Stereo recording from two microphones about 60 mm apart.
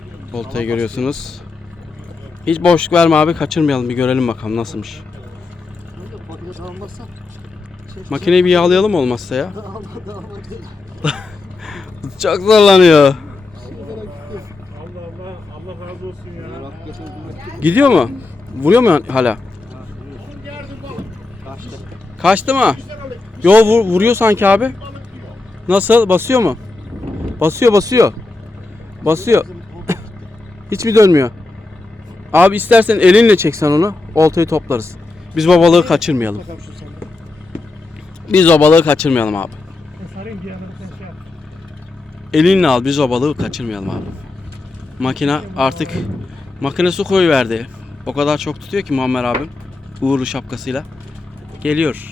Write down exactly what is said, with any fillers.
Voltayı görüyorsunuz. Hiç boşluk verme abi, kaçırmayalım, bir görelim bakalım nasılmış. Makineyi bir yağlayalım olmazsa ya. Çok zorlanıyor. Allah Allah, Allah razı olsun ya. Gidiyor mu? Vuruyor mu hala? Kaçtı. Kaçtı mı? Yo vur, vuruyor sanki abi. Nasıl? Basıyor mu? Basıyor basıyor. Basıyor. Hiç mi dönmüyor? Abi istersen elinle çeksen onu. Oltayı toplarız. Biz o balığı kaçırmayalım. Biz o balığı kaçırmayalım abi. Elinle al, biz o balığı kaçırmayalım abi. Makine artık makine su koyuverdi. O kadar çok tutuyor ki Muammer abim. Uğurlu şapkasıyla. Geliyor.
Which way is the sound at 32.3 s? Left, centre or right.
Right.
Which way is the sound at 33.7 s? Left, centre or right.
Right.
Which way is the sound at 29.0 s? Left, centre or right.
Right.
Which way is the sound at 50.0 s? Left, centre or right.
Centre.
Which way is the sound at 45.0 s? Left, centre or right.
Centre.